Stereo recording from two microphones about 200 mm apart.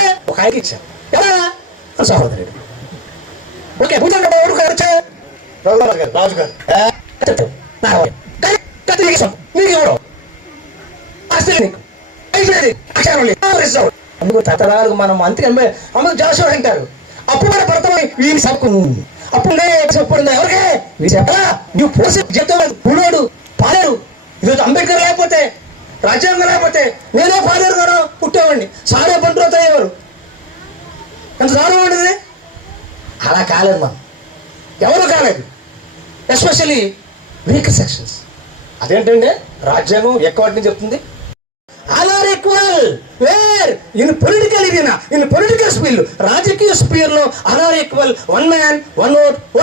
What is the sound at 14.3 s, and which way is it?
Speech, 45° right (ahead or behind).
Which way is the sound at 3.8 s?
45° right (ahead or behind).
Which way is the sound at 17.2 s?
45° right (ahead or behind).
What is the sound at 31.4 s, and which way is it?
A man's voice, 45° right (ahead or behind).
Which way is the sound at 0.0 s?
45° right (ahead or behind).